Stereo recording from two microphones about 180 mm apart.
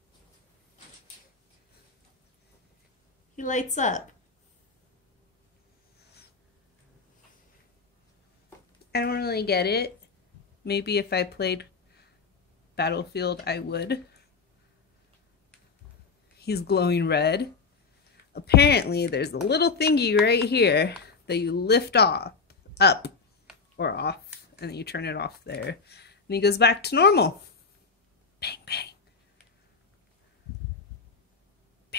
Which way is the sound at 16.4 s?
60° left (ahead or behind).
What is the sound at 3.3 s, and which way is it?
A woman's voice, 45° left (ahead or behind).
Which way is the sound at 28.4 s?
65° left (ahead or behind).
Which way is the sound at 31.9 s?
65° left (ahead or behind).